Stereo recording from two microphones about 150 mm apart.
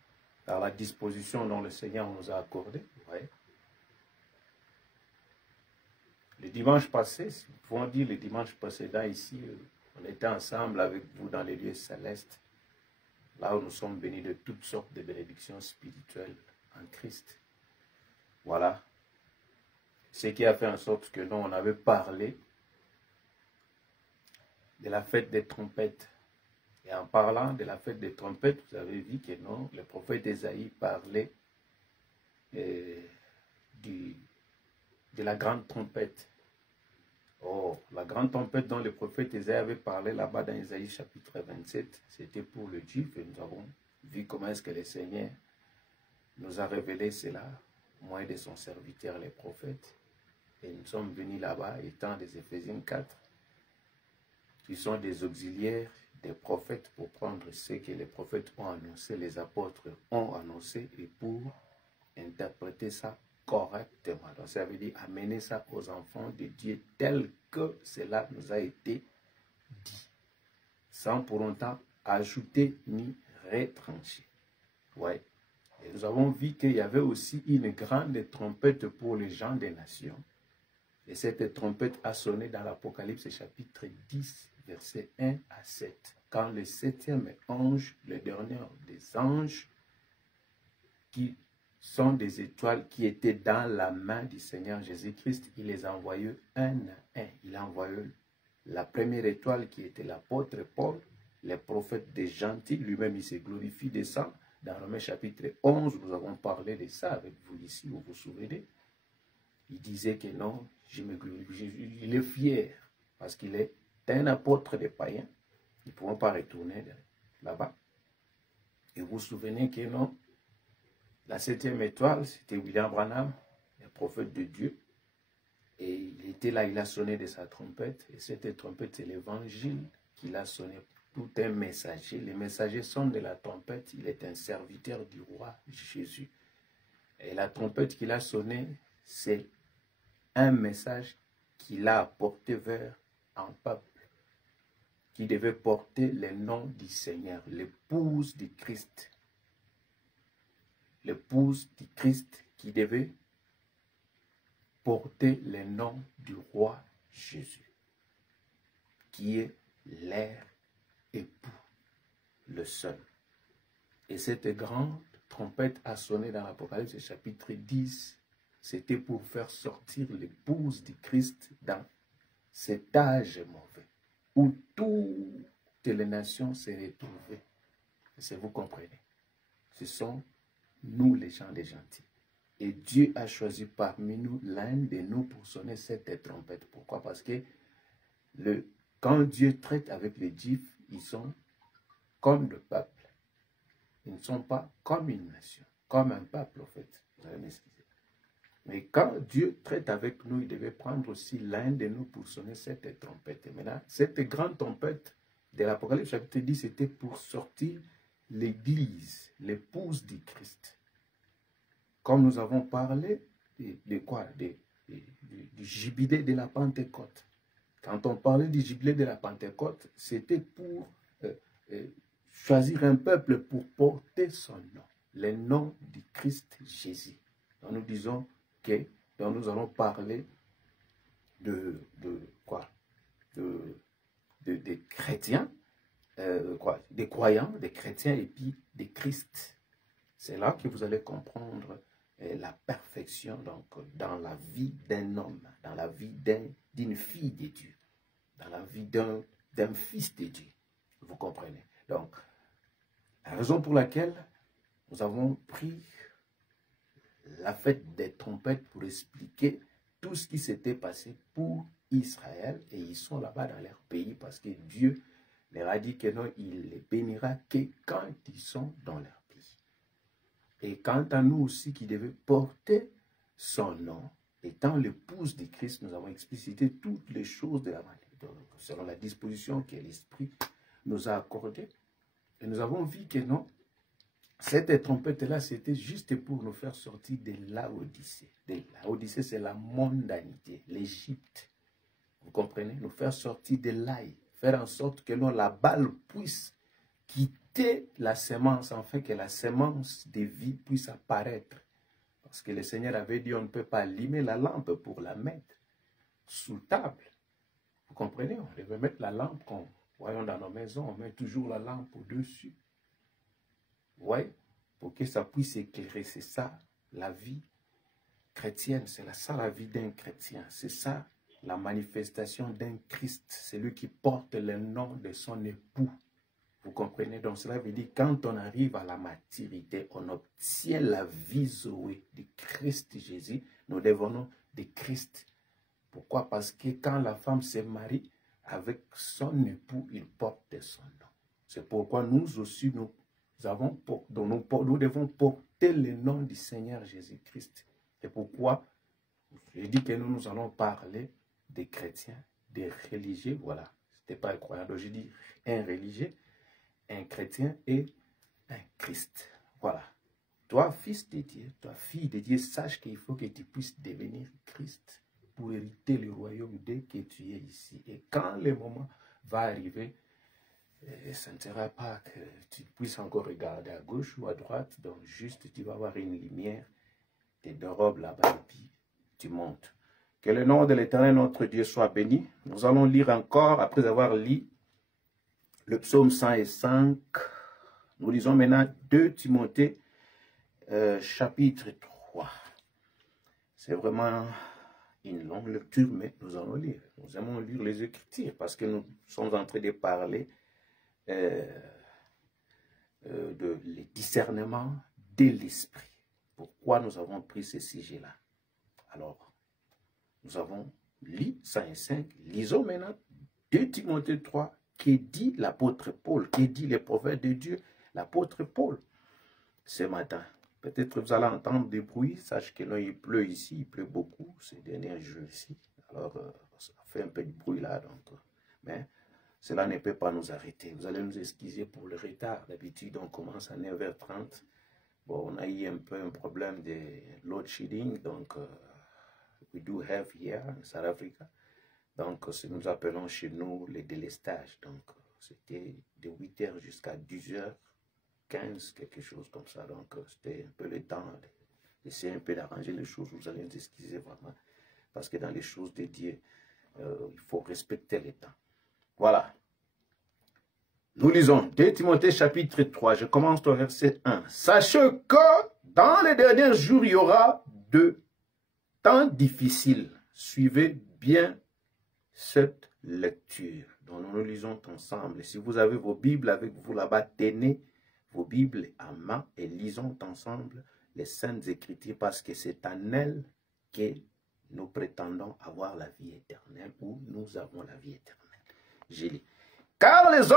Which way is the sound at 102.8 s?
20° left (ahead or behind).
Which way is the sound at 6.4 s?
20° left (ahead or behind).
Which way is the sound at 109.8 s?
20° left (ahead or behind).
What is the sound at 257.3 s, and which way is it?
A man's voice, 20° left (ahead or behind).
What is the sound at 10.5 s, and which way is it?
Speech, 15° left (ahead or behind).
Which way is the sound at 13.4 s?
20° left (ahead or behind).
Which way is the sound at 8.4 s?
20° left (ahead or behind).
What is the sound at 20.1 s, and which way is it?
Speech, 20° left (ahead or behind).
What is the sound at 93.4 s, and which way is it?
Speech, 20° left (ahead or behind).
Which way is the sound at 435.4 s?
20° left (ahead or behind).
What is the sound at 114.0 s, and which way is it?
Speech, 15° left (ahead or behind).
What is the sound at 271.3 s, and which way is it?
Speech, 20° left (ahead or behind).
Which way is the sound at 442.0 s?
20° left (ahead or behind).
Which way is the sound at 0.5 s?
15° left (ahead or behind).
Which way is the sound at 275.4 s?
20° left (ahead or behind).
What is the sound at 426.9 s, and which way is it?
Speech, 15° left (ahead or behind).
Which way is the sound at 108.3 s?
Centre (ahead or behind).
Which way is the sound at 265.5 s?
20° left (ahead or behind).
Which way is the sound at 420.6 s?
15° left (ahead or behind).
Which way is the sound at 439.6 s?
15° left (ahead or behind).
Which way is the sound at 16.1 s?
15° left (ahead or behind).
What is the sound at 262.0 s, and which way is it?
Speech, 20° left (ahead or behind).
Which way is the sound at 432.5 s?
20° left (ahead or behind).